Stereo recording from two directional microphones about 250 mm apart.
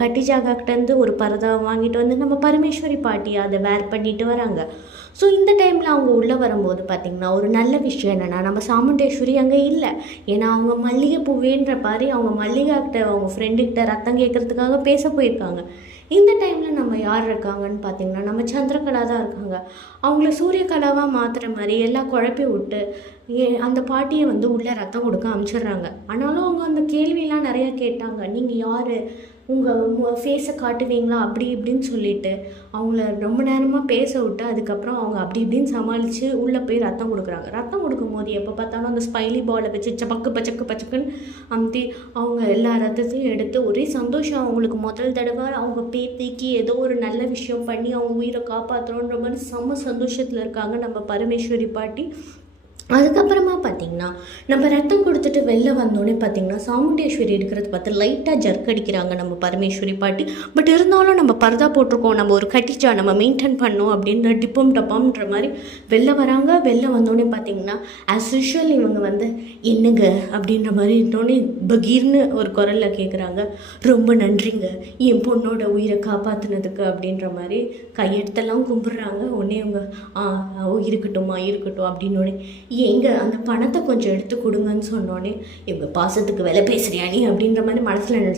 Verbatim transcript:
கட்டிஜாக்கிட்டேருந்து ஒரு பரதாவை வாங்கிட்டு வந்து நம்ம பரமேஸ்வரி பாட்டி அதை வேர் பண்ணிட்டு வராங்க. ஸோ இந்த டைமில் அவங்க உள்ளே வரும்போது பார்த்திங்கன்னா ஒரு நல்ல விஷயம் என்னென்னா நம்ம சாமுண்டேஸ்வரி அங்கே இல்லை. ஏன்னா அவங்க மல்லிகைப்பூ வேண்ட பாரி அவங்க மல்லிகாக்கிட்ட அவங்க ஃப்ரெண்டுக்கிட்ட ரத்தம் கேட்குறதுக்காக பேச போயிருக்காங்க. இந்த டைமில் நம்ம யார் இருக்காங்கன்னு பார்த்திங்கன்னா நம்ம சந்திரகலா தான் இருக்காங்க. அவங்கள சூரியகலாவாக மாற்றுற மாதிரி எல்லாம் குழப்பி விட்டு ஏ அந்த பாட்டியை வந்து உள்ளே ரத்தம் கொடுக்க அனுப்பிச்சிடுறாங்க. ஆனாலும் அவங்க அந்த கேள்வியெலாம் நிறையா கேட்டாங்க. நீங்கள் யார், உங்கள் ஃபேஸை காட்டுவீங்களா அப்படி இப்படின்னு சொல்லிட்டு அவங்கள ரொம்ப நேரமாக பேச விட்டு அதுக்கப்புறம் அவங்க அப்படி இப்படின்னு சமாளித்து உள்ளே போய் ரத்தம் கொடுக்குறாங்க. ரத்தம் கொடுக்கும் போது எப்போ பார்த்தாலும் அந்த ஸ்பைலி பாலை வச்சு சப்பக்கு பச்சக்கு பச்சக்குன்னு அமுத்தி அவங்க எல்லா ரத்தத்தையும் எடுத்து ஒரே சந்தோஷம். அவங்களுக்கு முதல் தடவை அவங்க பேத்திக்கு ஏதோ ஒரு நல்ல விஷயம் பண்ணி அவங்க உயிரை காப்பாற்றுறோன்ற மாதிரி செம்ம சந்தோஷத்தில் இருக்காங்க நம்ம பரமேஸ்வரி பாட்டி. அதுக்கப்புறமா பார்த்திங்கன்னா நம்ம ரத்தம் கொடுத்துட்டு வெளில வந்தோடனே பார்த்திங்கன்னா சாமுண்டேஸ்வரி இருக்கிறத பார்த்து லைட்டாக ஜர்க் அடிக்கிறாங்க நம்ம பரமேஸ்வரி பாட்டி. பட் இருந்தாலும் நம்ம பரதா போட்டிருக்கோம், நம்ம ஒரு கட்டிச்சா நம்ம மெயின்டைன் பண்ணோம் அப்படின்ற டிப்பம் டப்பாம்ன்ற மாதிரி வெளில வராங்க. வெளில வந்தோடனே பார்த்திங்கன்னா ஆஸ் யூஷுவல் இவங்க வந்து என்னங்க அப்படின்ற மாதிரி இருந்தோடனே பகீர்னு ஒரு குரலில் கேட்குறாங்க, ரொம்ப நன்றிங்க என் பொண்ணோட உயிரை காப்பாற்றினதுக்கு அப்படின்ற மாதிரி கையெடுத்தெல்லாம் கும்பிட்றாங்க. உடனே அவங்க ஆ ஓ இருக்கட்டும்மா இருக்கட்டும் அப்படின்னோடனே எங்கே அந்த பணத்தை கொஞ்சம் எடுத்து கொடுங்கன்னு சொன்னோடனே இவங்க பாசத்துக்கு விலை பேசுறியா நீ அப்படின்ற மாதிரி மனசில் நினச்சி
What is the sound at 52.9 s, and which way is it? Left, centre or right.
A woman's voice, right.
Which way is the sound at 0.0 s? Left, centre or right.
Right.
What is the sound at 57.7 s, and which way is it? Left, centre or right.
A woman's voice, right.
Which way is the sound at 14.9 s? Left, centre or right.
Right.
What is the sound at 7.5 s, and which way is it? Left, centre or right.
A woman's voice, right.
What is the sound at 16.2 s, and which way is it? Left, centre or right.
A woman's voice, right.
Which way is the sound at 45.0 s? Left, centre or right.
Right.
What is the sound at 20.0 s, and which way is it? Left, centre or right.
A woman's voice, right.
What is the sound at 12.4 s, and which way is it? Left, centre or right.
A woman's voice, right.